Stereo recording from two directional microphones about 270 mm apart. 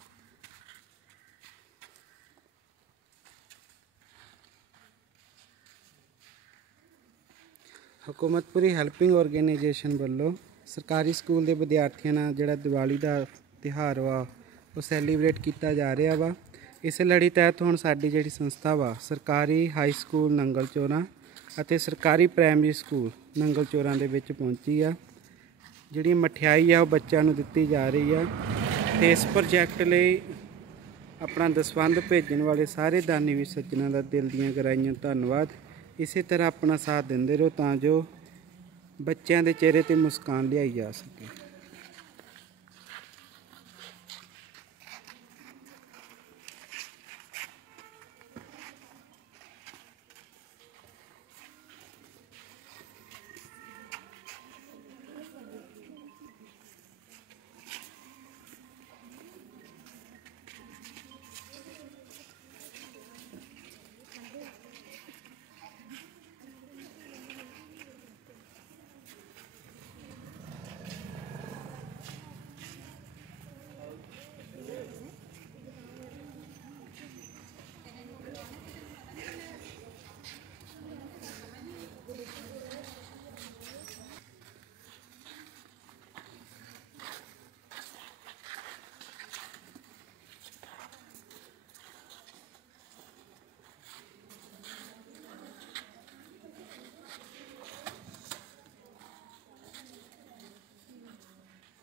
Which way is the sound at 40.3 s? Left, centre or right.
Centre.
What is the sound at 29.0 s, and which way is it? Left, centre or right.
Speech, centre.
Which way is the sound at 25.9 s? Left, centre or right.
Centre.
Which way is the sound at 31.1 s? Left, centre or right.
Centre.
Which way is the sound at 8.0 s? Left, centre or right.
Centre.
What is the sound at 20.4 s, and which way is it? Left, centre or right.
Speech, centre.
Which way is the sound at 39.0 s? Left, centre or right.
Centre.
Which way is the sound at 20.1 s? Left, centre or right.
Centre.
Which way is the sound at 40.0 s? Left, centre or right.
Right.